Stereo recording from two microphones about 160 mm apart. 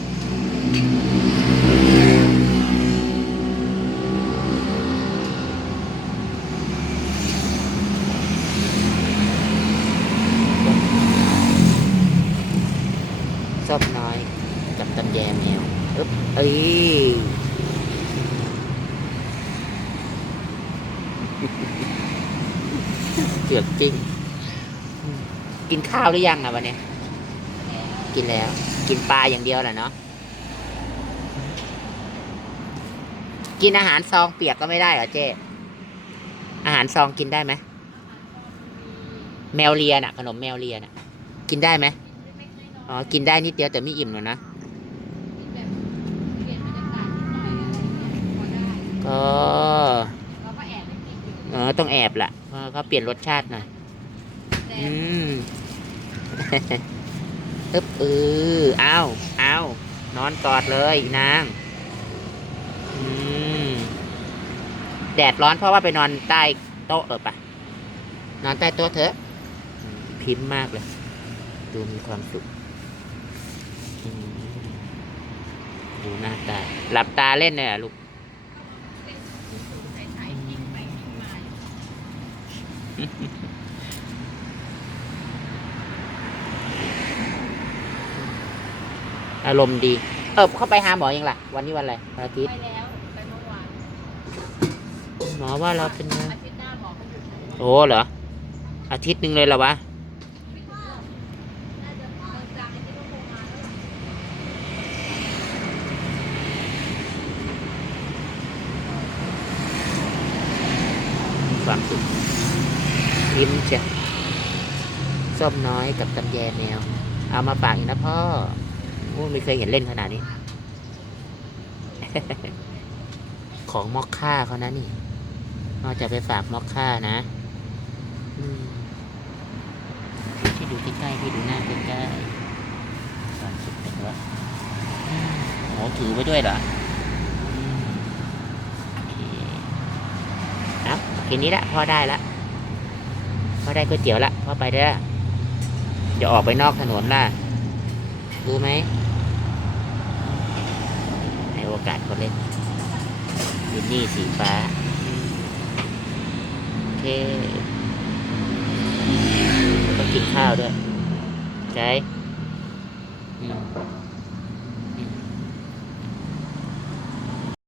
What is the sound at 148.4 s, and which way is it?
Speech, 20° left (ahead or behind).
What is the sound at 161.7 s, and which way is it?
Speech, 5° left (ahead or behind).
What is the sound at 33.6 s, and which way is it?
Speech, 25° left (ahead or behind).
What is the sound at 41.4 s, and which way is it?
Speech, 20° left (ahead or behind).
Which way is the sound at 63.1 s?
10° left (ahead or behind).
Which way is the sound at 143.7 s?
10° left (ahead or behind).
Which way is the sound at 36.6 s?
15° left (ahead or behind).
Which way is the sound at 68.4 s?
25° left (ahead or behind).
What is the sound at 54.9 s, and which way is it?
Speech, 15° left (ahead or behind).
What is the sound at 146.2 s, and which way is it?
Speech, 15° left (ahead or behind).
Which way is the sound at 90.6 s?
10° right (ahead or behind).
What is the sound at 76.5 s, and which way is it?
Speech, centre (ahead or behind).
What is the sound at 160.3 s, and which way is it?
Speech, 15° right (ahead or behind).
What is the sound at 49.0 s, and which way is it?
Mantra, 25° left (ahead or behind).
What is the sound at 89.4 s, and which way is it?
Speech, 15° left (ahead or behind).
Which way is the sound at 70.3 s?
10° left (ahead or behind).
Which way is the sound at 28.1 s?
20° left (ahead or behind).